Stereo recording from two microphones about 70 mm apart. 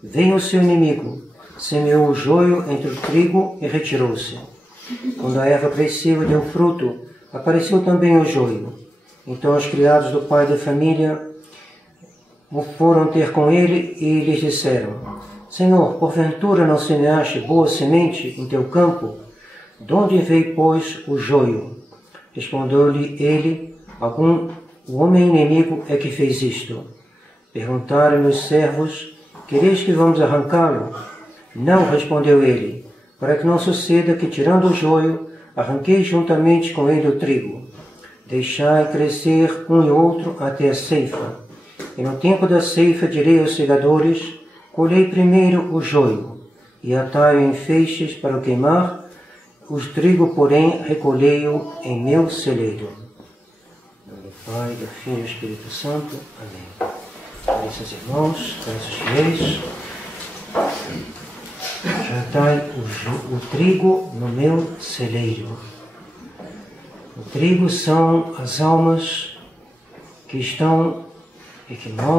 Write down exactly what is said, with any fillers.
Veio o seu inimigo, semeou o joio entre o trigo e retirou-se. Quando a erva cresceu e deu fruto, apareceu também o joio. Então os criados do pai da família foram ter com ele e lhes disseram: Senhor, porventura não semeaste boa semente em teu campo? De onde veio, pois, o joio? Respondeu-lhe ele: Algum o homem inimigo é que fez isto. Perguntaram-lhe os servos: Quereis que vamos arrancá-lo? Não, respondeu ele, para que não suceda que, tirando o joio, arranqueis juntamente com ele o trigo. Deixai crescer um e outro até a ceifa. E no tempo da ceifa direi aos segadores: Colhei primeiro o joio, e atai-o em feixes para o queimar, o trigo, porém, recolhei-o em meu celeiro. Em nome do Pai, do Filho e do Espírito Santo. Amém. Caríssimos irmãos, caríssimos fiéis, jantai o, o trigo no meu celeiro. O trigo são as almas que estão e que moram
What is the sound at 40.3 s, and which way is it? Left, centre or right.
Speech, centre.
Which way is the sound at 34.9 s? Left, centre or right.
Centre.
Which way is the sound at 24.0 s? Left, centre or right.
Centre.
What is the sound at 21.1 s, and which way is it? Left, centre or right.
Mantra, left.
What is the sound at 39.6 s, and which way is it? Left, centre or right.
Music, centre.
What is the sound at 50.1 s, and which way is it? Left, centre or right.
Speech, centre.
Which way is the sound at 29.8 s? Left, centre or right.
Centre.